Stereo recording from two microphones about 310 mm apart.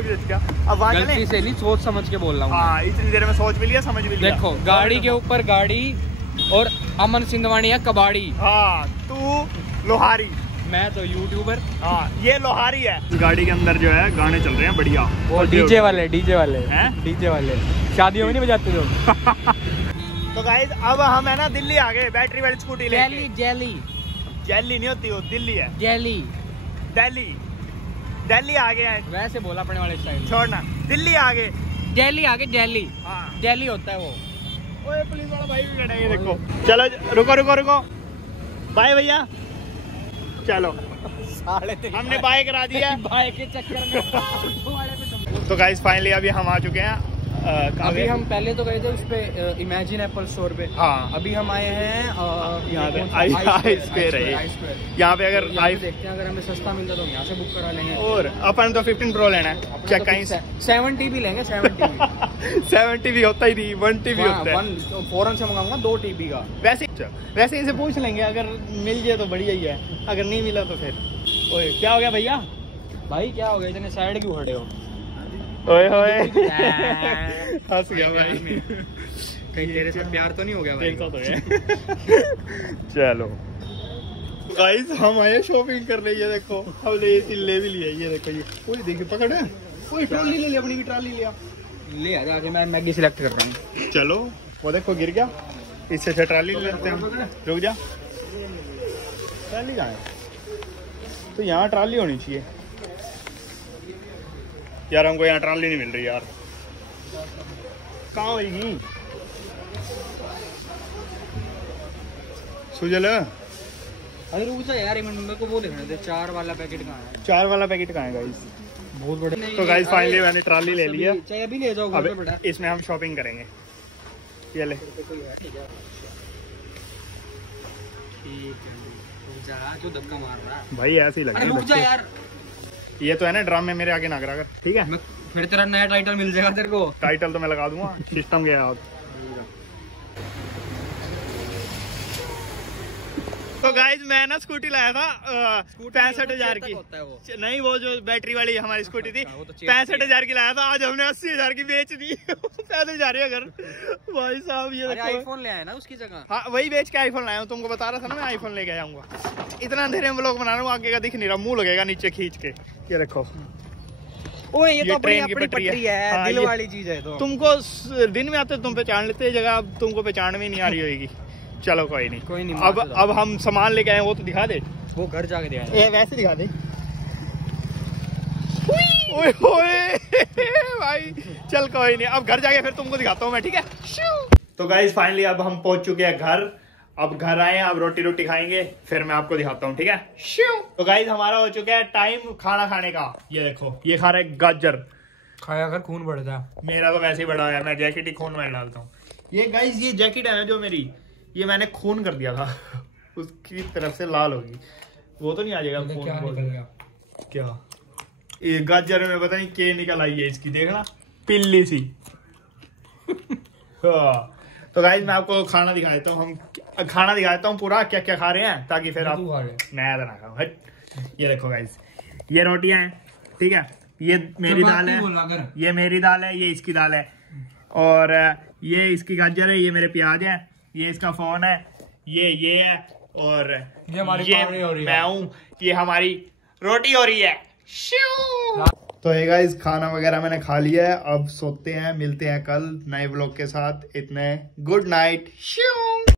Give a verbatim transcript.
अब गलती से नहीं, सोच समझ के बोल रहा हूँ। हाँ, इतनी देर में सोच भी लिया, समझ भी लिया। देखो गाड़ी के ऊपर गाड़ी और अमन सिंधवानी है कबाड़ी। हाँ, तू लोहारी, मैं तो यूट्यूबर। हाँ, ये लोहारी है। गाड़ी के अंदर जो है गाने चल रहे हैं बढ़िया, और डीजे वाले डीजे वाले हैं डीजे वाले शादियों में नहीं बजाते लोग। तो गाइस अब हम है ना दिल्ली आ गए, बैटरी वाली स्कूटी लेके। जेली जेली जेली नहीं होती, वो दिल्ली है। जेली दिल्ली दिल्ली आ गए हैं, वैसे बोला पड़ने वाले स्टाइल। छोड़ना, दिल्ली आ गए, जेली आ गए। जेली हाँ, जेली होता है वो। ओए पुलिस वाला भाई भी खड़ा है, ये देखो। चलो रुको रुको रुको, बाय भैया। चलो हमने बाय करा दिया बाय के चक्कर में। तो गाइस फाइनली अभी हम आ चुके हैं। आ, अभी हम पहले तो गए थे उस पे इमेजिन एप्पल स्टोर पे। हाँ, अभी हम आए हैं यहाँ पे आई स्क्वायर है। यहाँ पे अगर आई देखते हैं, अगर हमें सस्ता मिलता तो यहाँ से बुक करा लेंगे। और अपन तो फिफ्टीन प्रो लेना है, क्या कहीं सेवेंटी भी लेंगे। सेवेंटी सेवेंटी भी होता ही नहीं, वन टीबी होता है। फौरन से मंगाऊंगा दो टीबी का। वैसे वैसे इनसे पूछ लेंगे, अगर मिल जाए तो बढ़िया ही है, अगर नहीं मिला तो फिर। ओए क्या हो गया भैया? भाई क्या हो गया, इतने साइड क्यों खड़े हो? ओए होए हंस गया भाई। कहीं तेरे से प्यार तो नहीं हो गया भाई? तो चलो गाइस हम आए शॉपिंग करने। ये देखो हमने ये ले भी लिया। ये देखो, ये कोई देखिए पकड़ है, कोई ट्रॉली ले लिया, अपनी की ट्रॉली लिया। ले आ जाके मैं मैगी सिलेक्ट कर रहा हूँ। चलो वो देखो गिर गया, इससे अच्छा ट्रॉली लेते हैं। रुक जा, ट्रॉली कहाँ है? तो यहाँ ट्रॉली होनी चाहिए यार, हमको यहाँ ट्रॉली नहीं मिल रही यार। कहाँ होगी सुजल? अरे रुक जा यार, मेरे को वो देखना था, चार वाला पैकेट कहाँ है? चार वाला पैकेट कहाँ है गाइस? बहुत बड़े। तो गाइस फाइनली मैंने ट्रॉली ले लिया। चाहे अभी ले जाओ, अब इसमें हम शॉपिंग करेंगे। ये ले, जो धक्का मार रहा है भाई, ऐसे ही लग रहा है। रुक जा यार, ये तो है ना ड्राम में, मेरे आगे ना करा कर, ठीक है? फिर तेरा नया टाइटल मिल जाएगा तेरे को। टाइटल तो मैं लगा दूंगा, सिस्टम गया आप। तो गाइज मैं ना स्कूटी लाया था पैंसठ हजार की। नहीं, वो जो बैटरी वाली हमारी स्कूटी थी पैंसठ हजार की लाया था। आज हमने अस्सी हजार की बेच दी। पैदल जा रही है घर भाई साहब। ये आईफोन ले आया ना उसकी जगह। हाँ, वही बेच के आईफोन लाया हूँ। तुमको बता रहा था ना मैं आईफोन लेके आऊंगा। इतना अंधेरे में लोग बना रहा हूँ, आगे का दिख नहीं रहा, मुंह लगेगा नीचे खींच के। ये देखो, ओए ये तो ट्रेन की पटरी है, दिल वाली चीज है। तो तुमको दिन में आते तुम पहचान लेते, जगह अब तुमको पहचान में नहीं आ रही होगी। चलो कोई नहीं कोई नहीं। अब अब हम सामान लेके आए, वो तो दिखा दे, वो घर जाके दिखा दे। वैसे दिखा दे। ओए ओए भाई चल कोई नहीं, अब घर जाके फिर तुमको दिखाता हूँ मैं, ठीक है? तो गाइस फाइनली अब हम पहुंच चुके हैं घर। अब घर आए हैं, अब रोटी रोटी खाएंगे, फिर मैं आपको दिखाता हूँ, ठीक है? तो गाइस हमारा हो चुका है टाइम खाना खाने का। ये देखो, ये खा रहे गाजर। खाया कर खून बढ़ता है। मेरा तो वैसे ही बढ़ा है, मैं जैकेट ही खून में डालता हूँ। ये गाइस ये जैकेट है जो मेरी, ये मैंने खून कर दिया था, उसकी तरफ से लाल होगी। वो तो नहीं आ जाएगा खून? क्या निकल गया? क्या ये गाजर में पता नहीं क्या निकल आई है इसकी, देखना पिल्ली सी। हाँ, तो गाइस मैं आपको खाना दिखा देता हूँ। हम खाना दिखा देता हूँ पूरा क्या क्या खा रहे हैं, ताकि फिर आप मैं तो ना खाऊं। ये देखो गाइस, ये रोटियां हैं, ठीक है? ये मेरी दाल है, ये मेरी दाल है, ये इसकी दाल है, और ये इसकी गाजर है, ये मेरे प्याज है, ये इसका फोन है, ये ये है, और ये हमारी ये मैं हूँ, ये हमारी रोटी हो रही है। तो ये गाइस खाना वगैरह मैंने खा लिया है, अब सोते हैं। मिलते हैं कल नए ब्लॉग के साथ। इतने गुड नाइट।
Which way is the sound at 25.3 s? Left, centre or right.
Left.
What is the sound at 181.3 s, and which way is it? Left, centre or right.
Speech, centre.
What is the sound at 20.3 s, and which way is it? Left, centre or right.
Speech, centre.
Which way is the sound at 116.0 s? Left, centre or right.
Centre.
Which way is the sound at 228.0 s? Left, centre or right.
Centre.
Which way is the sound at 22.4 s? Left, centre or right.
Centre.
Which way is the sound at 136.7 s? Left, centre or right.
Centre.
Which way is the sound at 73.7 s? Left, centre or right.
Centre.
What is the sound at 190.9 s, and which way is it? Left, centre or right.
A man's voice, centre.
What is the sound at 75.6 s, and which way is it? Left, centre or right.
Speech, centre.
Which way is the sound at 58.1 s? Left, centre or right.
Centre.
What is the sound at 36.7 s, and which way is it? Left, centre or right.
Speech, centre.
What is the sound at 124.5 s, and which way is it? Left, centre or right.
A man's voice, centre.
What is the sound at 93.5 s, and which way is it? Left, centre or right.
Speech, centre.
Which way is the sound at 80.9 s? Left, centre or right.
Centre.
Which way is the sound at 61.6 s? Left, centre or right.
Centre.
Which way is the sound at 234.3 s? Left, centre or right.
Left.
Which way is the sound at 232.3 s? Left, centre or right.
Right.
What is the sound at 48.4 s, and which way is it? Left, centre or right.
Speech, centre.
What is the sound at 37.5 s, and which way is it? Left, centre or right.
Speech, right.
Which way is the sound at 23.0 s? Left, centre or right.
Left.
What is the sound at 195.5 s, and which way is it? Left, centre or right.
Speech, centre.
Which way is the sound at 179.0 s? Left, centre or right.
Centre.